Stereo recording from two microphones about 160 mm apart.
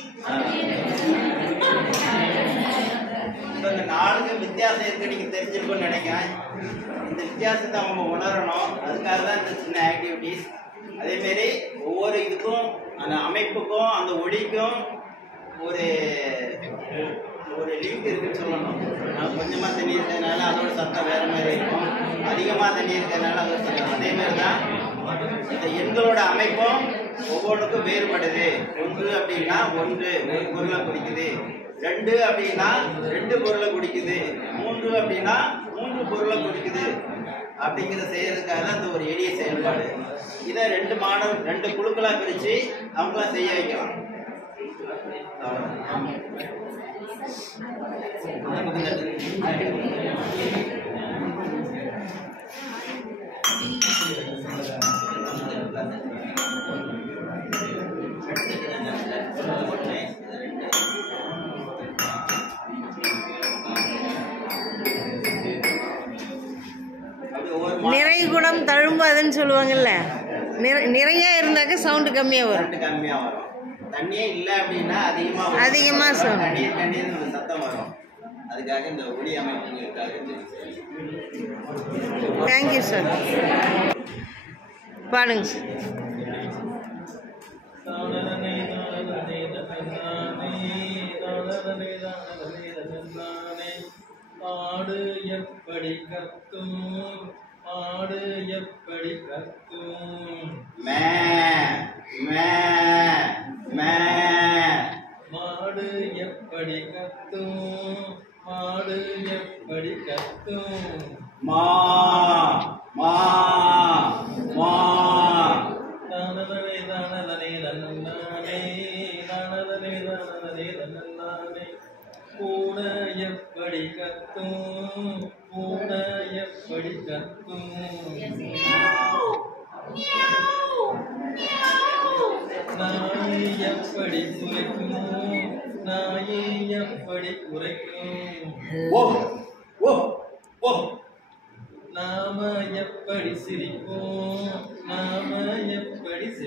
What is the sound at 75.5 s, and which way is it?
A woman's voice, 20° right (ahead or behind).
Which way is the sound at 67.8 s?
15° right (ahead or behind).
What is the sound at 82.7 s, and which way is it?
A woman's voice, 25° right (ahead or behind).